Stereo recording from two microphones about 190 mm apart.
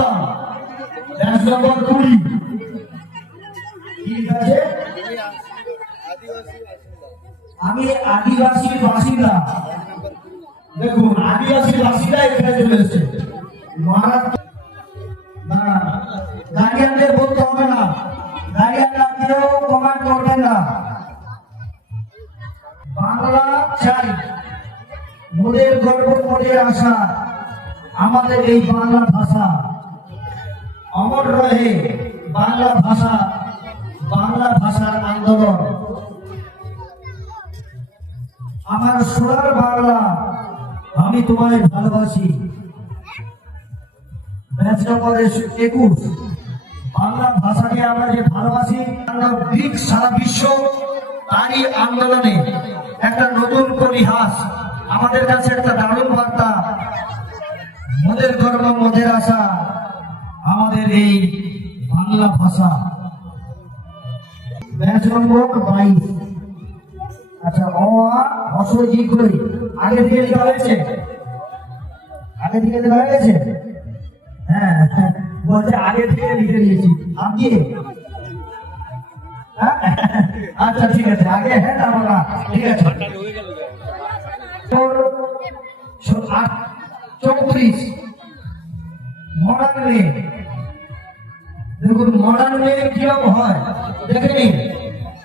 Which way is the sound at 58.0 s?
60° left (ahead or behind).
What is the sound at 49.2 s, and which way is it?
A man's voice, 60° left (ahead or behind).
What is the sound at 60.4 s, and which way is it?
Mantra, 50° left (ahead or behind).